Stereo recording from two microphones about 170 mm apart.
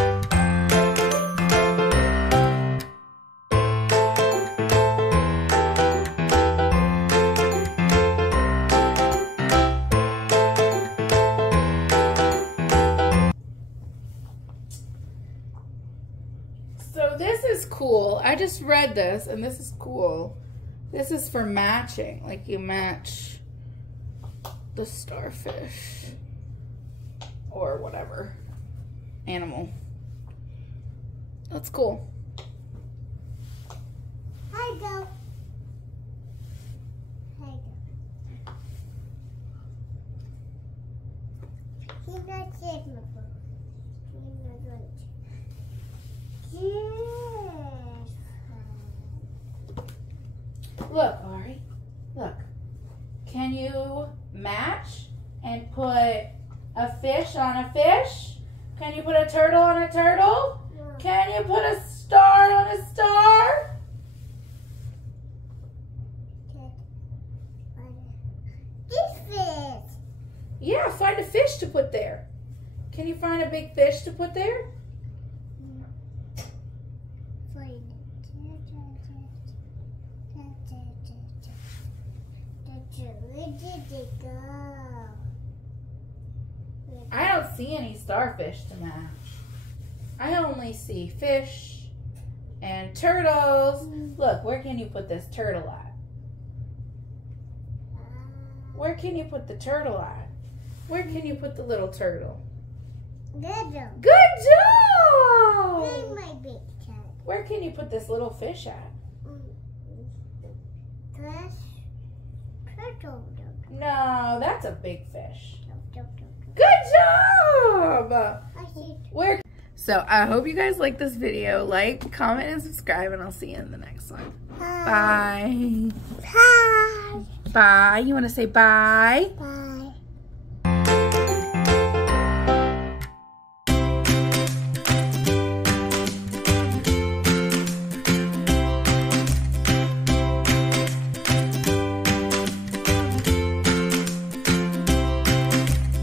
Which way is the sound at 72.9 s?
60° left (ahead or behind).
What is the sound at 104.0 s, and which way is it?
A woman's voice, 60° left (ahead or behind).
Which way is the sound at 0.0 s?
Centre (ahead or behind).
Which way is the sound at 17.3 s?
60° left (ahead or behind).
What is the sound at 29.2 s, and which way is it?
A woman's voice, 60° left (ahead or behind).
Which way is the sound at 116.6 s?
60° left (ahead or behind).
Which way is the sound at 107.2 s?
40° left (ahead or behind).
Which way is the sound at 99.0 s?
40° left (ahead or behind).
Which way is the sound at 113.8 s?
35° left (ahead or behind).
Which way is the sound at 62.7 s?
35° left (ahead or behind).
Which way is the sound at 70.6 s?
55° left (ahead or behind).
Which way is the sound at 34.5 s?
15° left (ahead or behind).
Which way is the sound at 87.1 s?
50° left (ahead or behind).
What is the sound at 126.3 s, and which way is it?
Babbling, 15° left (ahead or behind).